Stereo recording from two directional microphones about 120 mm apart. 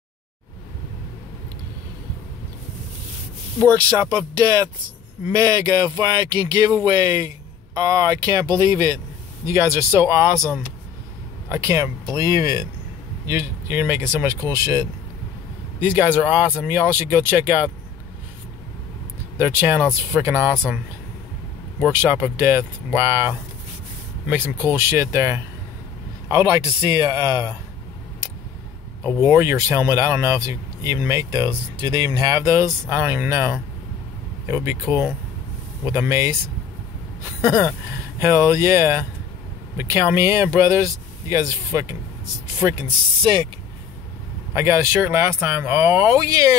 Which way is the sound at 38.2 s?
20° right (ahead or behind).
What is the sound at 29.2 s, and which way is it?
Speech, 25° right (ahead or behind).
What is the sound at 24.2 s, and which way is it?
Speech, 20° right (ahead or behind).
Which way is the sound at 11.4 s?
25° right (ahead or behind).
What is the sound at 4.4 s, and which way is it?
A man's voice, 30° right (ahead or behind).